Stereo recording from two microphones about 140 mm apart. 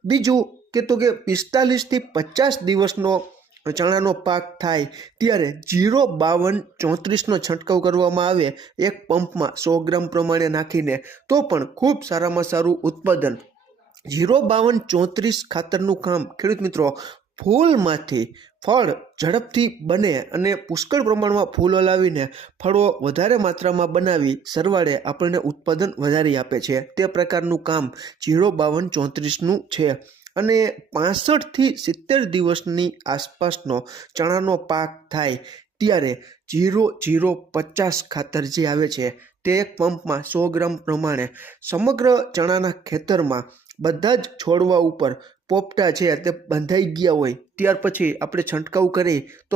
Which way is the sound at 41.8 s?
25° right (ahead or behind).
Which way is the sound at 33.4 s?
45° right (ahead or behind).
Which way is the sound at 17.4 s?
45° right (ahead or behind).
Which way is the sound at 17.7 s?
35° right (ahead or behind).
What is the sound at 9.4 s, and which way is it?
Speech, 25° right (ahead or behind).